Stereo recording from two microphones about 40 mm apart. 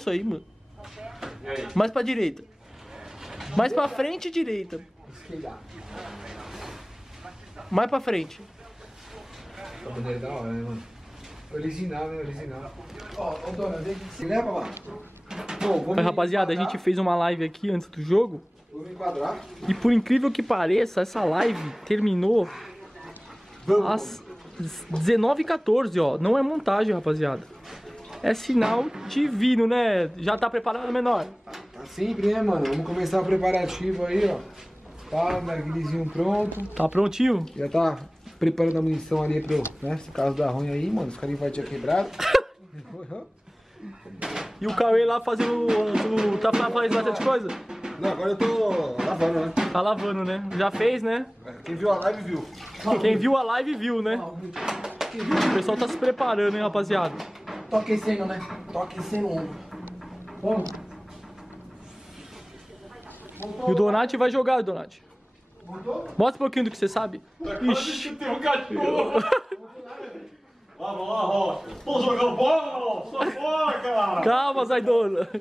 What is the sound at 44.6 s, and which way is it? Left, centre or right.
Speech, centre.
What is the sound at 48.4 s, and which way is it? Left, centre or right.
Speech, centre.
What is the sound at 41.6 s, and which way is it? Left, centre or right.
Speech, centre.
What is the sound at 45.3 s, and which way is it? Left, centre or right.
Music, centre.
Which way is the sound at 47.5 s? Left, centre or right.
Centre.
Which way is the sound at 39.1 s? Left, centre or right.
Centre.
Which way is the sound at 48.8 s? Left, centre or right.
Centre.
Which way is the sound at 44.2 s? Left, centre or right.
Centre.